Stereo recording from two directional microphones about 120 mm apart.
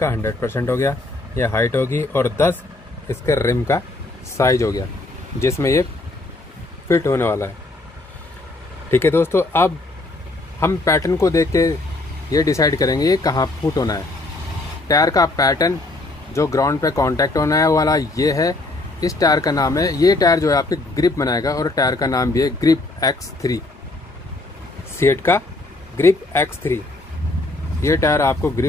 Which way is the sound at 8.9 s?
20° left (ahead or behind).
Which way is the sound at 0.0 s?
25° left (ahead or behind).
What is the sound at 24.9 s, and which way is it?
Speech, 20° left (ahead or behind).